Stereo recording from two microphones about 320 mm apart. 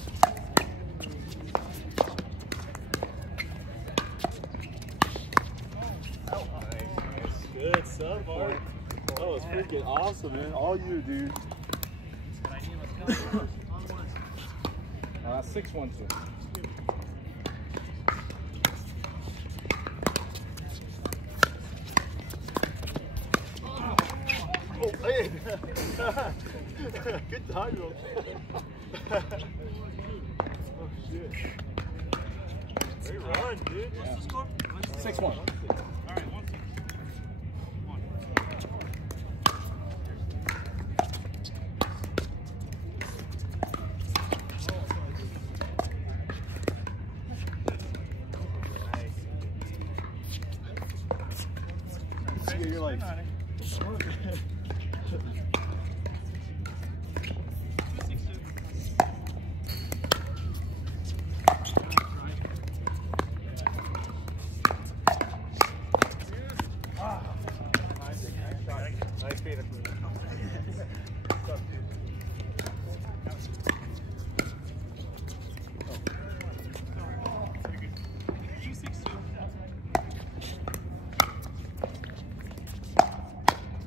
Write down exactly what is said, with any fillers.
Good stuff, Mark. That was freaking awesome, man. All you, dude. uh, six one two. Oh, hey. Good time, bro. Oh, shit. Great run, dude. What's the score? six one. All right, one six. You're like,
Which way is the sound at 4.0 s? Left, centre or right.
Centre.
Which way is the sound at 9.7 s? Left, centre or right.
Centre.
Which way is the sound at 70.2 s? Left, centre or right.
Centre.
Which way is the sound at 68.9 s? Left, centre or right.
Centre.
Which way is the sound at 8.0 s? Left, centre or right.
Centre.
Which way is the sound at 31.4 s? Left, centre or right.
Centre.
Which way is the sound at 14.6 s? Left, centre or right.
Centre.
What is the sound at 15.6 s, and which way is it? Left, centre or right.
Speech, right.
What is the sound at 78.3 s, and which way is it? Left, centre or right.
Music, right.